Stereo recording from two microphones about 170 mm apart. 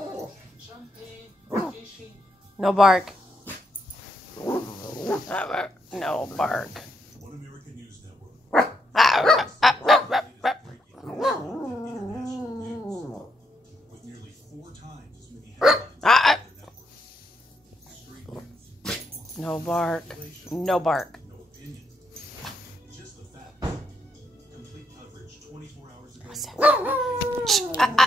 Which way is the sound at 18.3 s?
5° left (ahead or behind).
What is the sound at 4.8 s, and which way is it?
Wild animals, 25° left (ahead or behind).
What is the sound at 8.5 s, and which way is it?
Dog, centre (ahead or behind).